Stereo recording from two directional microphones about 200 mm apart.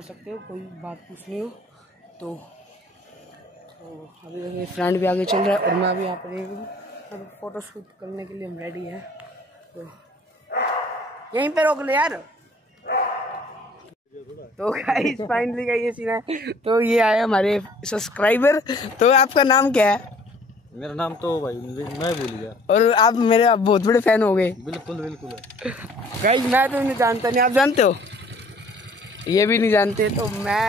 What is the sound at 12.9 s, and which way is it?
Bow-wow, 50° left (ahead or behind).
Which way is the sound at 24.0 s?
10° left (ahead or behind).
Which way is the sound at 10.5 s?
50° left (ahead or behind).